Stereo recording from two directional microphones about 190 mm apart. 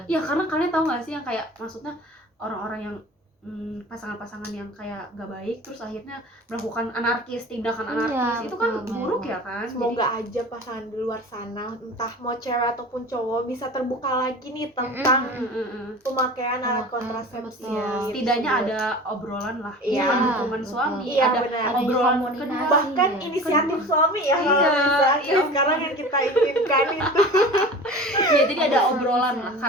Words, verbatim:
Ya karena kalian tahu nggak sih yang kayak maksudnya orang-orang yang hmm, pasangan-pasangan yang kayak gak baik terus akhirnya melakukan anarkis, tindakan anarkis, iya, itu kan buruk ya kan. Semoga jadi, aja pasangan di luar sana entah mau cewek ataupun cowok bisa terbuka lagi nih tentang mm, mm, mm, pemakaian alat kontrasepsi. Ya, setidaknya gitu. Ada obrolan lah, iya, bukan hukuman suami, iya, ada benar. Obrolan kedua, bahkan iya. inisiatif kedua. Suami ya kalau iya, bisa. Iya, sekarang yang kita inginkan itu. Ya jadi ada obrolan lah.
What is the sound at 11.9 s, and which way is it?
A woman's voice, 20° left (ahead or behind).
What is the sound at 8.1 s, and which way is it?
A woman's voice, 10° right (ahead or behind).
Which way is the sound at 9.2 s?
5° left (ahead or behind).